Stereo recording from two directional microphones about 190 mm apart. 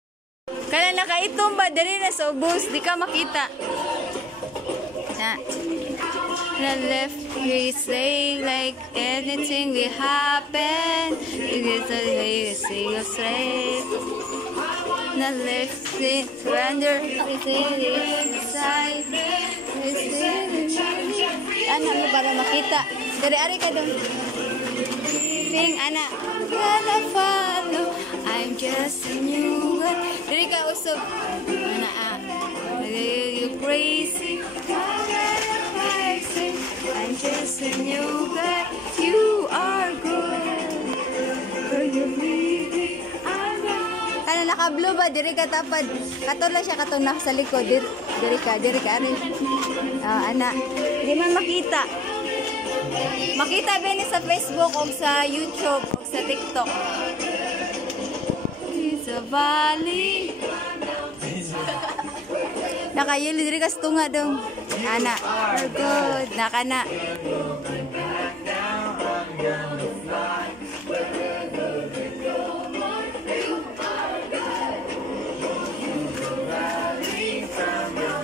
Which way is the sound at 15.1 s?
Centre (ahead or behind).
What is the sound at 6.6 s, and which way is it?
Music, centre (ahead or behind).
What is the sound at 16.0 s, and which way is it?
A woman's voice, 10° right (ahead or behind).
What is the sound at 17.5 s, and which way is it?
Music, 30° right (ahead or behind).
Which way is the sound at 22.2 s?
30° right (ahead or behind).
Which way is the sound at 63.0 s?
5° left (ahead or behind).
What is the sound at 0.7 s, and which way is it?
A woman's voice, 5° right (ahead or behind).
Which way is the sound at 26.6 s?
Centre (ahead or behind).